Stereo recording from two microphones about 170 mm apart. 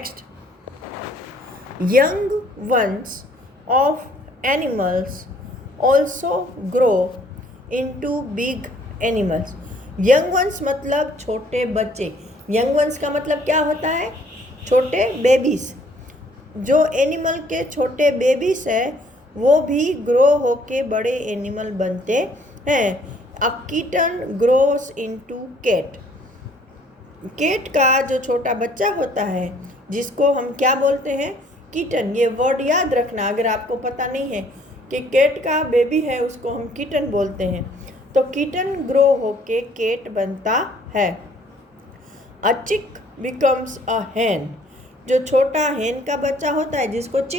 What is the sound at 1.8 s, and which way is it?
A woman's voice, 55° right (ahead or behind).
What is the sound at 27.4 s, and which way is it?
Speech, 45° right (ahead or behind).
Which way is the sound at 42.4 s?
50° right (ahead or behind).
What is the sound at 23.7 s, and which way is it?
Speech, 50° right (ahead or behind).